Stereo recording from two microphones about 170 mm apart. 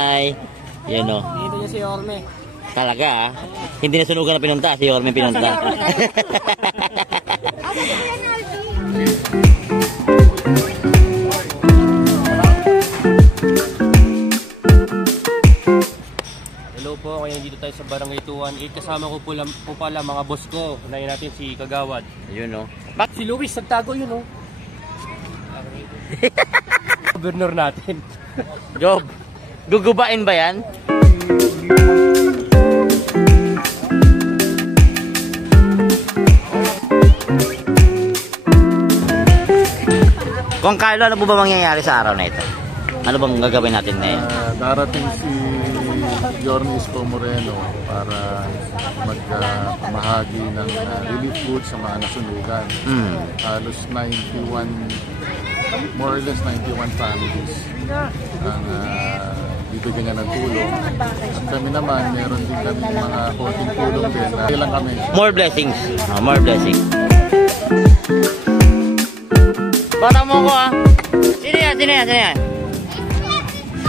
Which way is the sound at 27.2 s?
30° right (ahead or behind).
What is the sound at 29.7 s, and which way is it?
Speech, centre (ahead or behind).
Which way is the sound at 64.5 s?
30° right (ahead or behind).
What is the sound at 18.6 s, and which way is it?
Speech, 35° right (ahead or behind).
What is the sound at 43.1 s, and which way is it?
Speech, 35° right (ahead or behind).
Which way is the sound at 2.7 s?
45° right (ahead or behind).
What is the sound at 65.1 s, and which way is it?
A man's voice, 40° right (ahead or behind).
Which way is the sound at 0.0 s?
45° right (ahead or behind).